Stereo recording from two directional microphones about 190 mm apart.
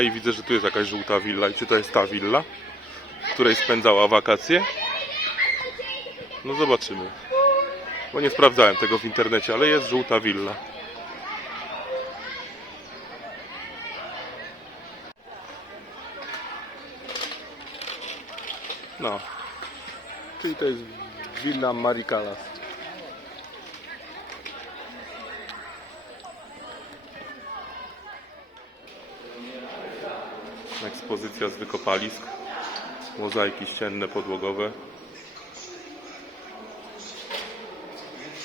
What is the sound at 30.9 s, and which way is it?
Speech, 10° left (ahead or behind).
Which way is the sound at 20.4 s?
20° left (ahead or behind).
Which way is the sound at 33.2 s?
15° left (ahead or behind).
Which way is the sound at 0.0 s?
5° left (ahead or behind).